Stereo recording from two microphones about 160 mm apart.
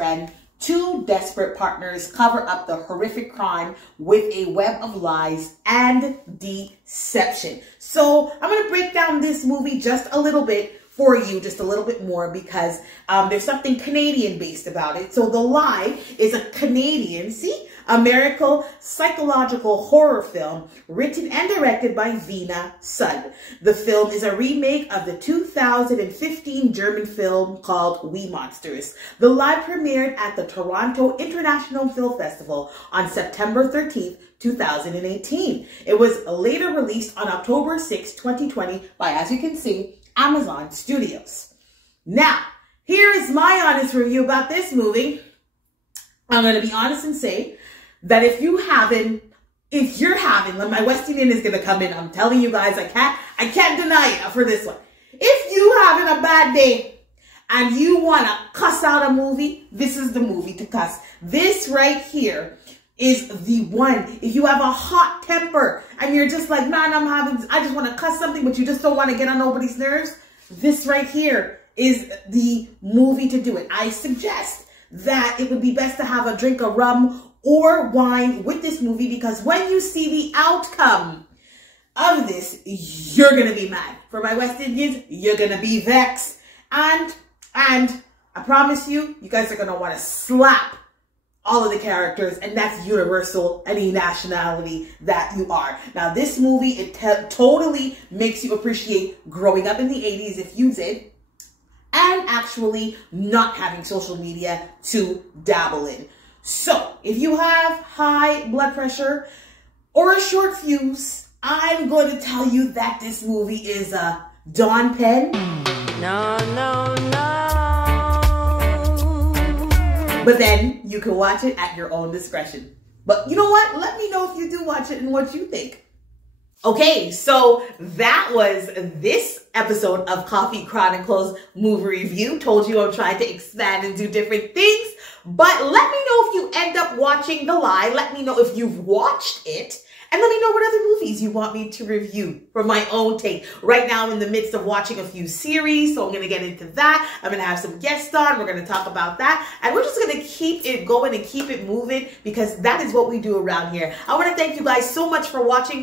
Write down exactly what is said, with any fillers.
And two desperate partners cover up the horrific crime with a web of lies and deception. So I'm going to break down this movie just a little bit for you, just a little bit more, because um, there's something Canadian based about it. So The Lie is a Canadian, see, American psychological horror film written and directed by Veena Sud. The film is a remake of the two thousand fifteen German film called We Monsters. The Lie premiered at the Toronto International Film Festival on September thirteenth, two thousand eighteen. It was later released on October sixth, twenty twenty by, as you can see, Amazon Studios. Now, here is my honest review about this movie. I'm going to be honest and say that if you haven't, if you're having, my West Indian is going to come in. I'm telling you guys, I can't, I can't deny it for this one. If you having a bad day and you want to cuss out a movie, this is the movie to cuss. This right here is the one. If you have a hot temper and you're just like, man, I'm having, I just want to cuss something, but you just don't want to get on nobody's nerves, this right here is the movie to do it. I suggest that it would be best to have a drink of rum or wine with this movie, because when you see the outcome of this, you're going to be mad. For my West Indians, you're going to be vexed. And, and I promise you, you guys are going to want to slap all of the characters, and that's universal, any nationality that you are. Now, this movie, it totally makes you appreciate growing up in the eighties, if you did, and actually not having social media to dabble in. So, if you have high blood pressure or a short fuse, I'm going to tell you that this movie is a Dawn Penn. No, no, no. But then you can watch it at your own discretion. But you know what? Let me know if you do watch it and what you think. Okay, so that was this episode of Coffee Chronicles Movie Review. Told you I'm trying to expand and do different things. But let me know if you end up watching The Lie. Let me know if you've watched it. And let me know what other movies you want me to review from my own take. Right now I'm in the midst of watching a few series, so I'm going to get into that. I'm going to have some guests on. We're going to talk about that. And we're just going to keep it going and keep it moving, because that is what we do around here. I want to thank you guys so much for watching.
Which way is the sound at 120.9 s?
15° right (ahead or behind).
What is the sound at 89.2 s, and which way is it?
A woman's voice, 15° right (ahead or behind).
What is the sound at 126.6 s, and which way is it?
A woman's voice, centre (ahead or behind).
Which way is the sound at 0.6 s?
15° right (ahead or behind).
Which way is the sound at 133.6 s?
5° left (ahead or behind).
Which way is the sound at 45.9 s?
20° right (ahead or behind).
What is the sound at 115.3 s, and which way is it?
Music, centre (ahead or behind).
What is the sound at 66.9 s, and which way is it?
A woman's voice, 15° right (ahead or behind).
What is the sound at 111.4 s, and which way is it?
Speech, 20° right (ahead or behind).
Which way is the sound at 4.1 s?
15° right (ahead or behind).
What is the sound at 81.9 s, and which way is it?
A woman's voice, 20° right (ahead or behind).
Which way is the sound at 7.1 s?
15° right (ahead or behind).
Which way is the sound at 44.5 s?
15° right (ahead or behind).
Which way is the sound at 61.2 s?
15° right (ahead or behind).